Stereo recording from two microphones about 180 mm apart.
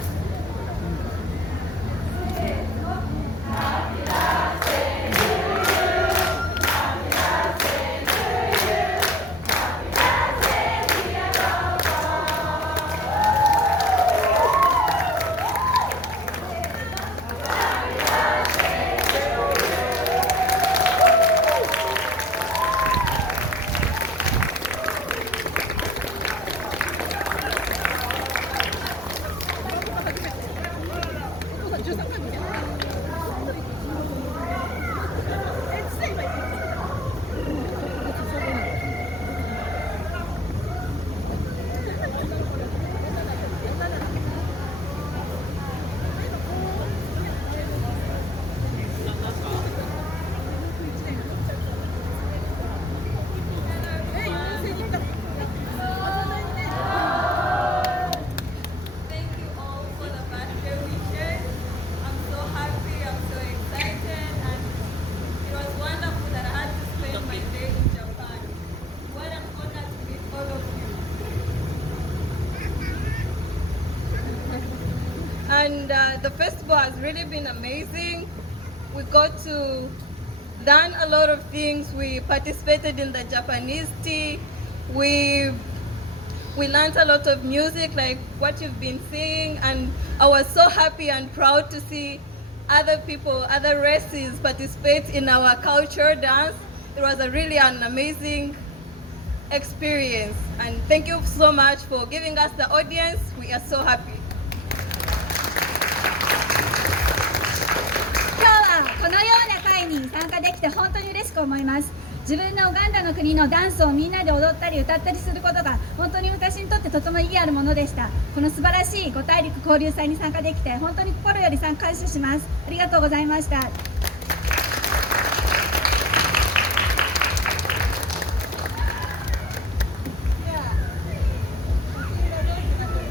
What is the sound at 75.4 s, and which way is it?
Speech, 55° right (ahead or behind).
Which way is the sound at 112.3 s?
55° right (ahead or behind).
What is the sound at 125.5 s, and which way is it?
Applause, 55° right (ahead or behind).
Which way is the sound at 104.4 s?
65° left (ahead or behind).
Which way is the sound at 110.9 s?
55° right (ahead or behind).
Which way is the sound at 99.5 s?
55° right (ahead or behind).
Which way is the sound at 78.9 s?
55° right (ahead or behind).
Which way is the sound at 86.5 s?
55° right (ahead or behind).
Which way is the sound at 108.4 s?
55° right (ahead or behind).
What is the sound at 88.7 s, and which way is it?
A woman's voice, 55° right (ahead or behind).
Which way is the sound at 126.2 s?
55° right (ahead or behind).